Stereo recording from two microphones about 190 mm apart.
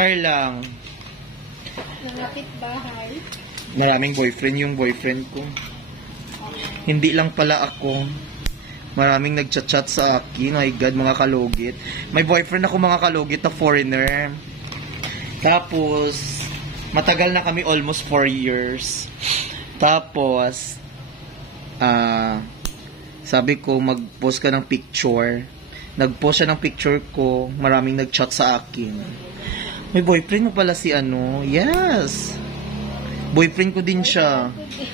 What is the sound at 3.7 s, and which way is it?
Speech, 50° right (ahead or behind).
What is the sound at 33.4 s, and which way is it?
Speech, 60° right (ahead or behind).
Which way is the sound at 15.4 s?
55° right (ahead or behind).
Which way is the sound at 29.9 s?
50° right (ahead or behind).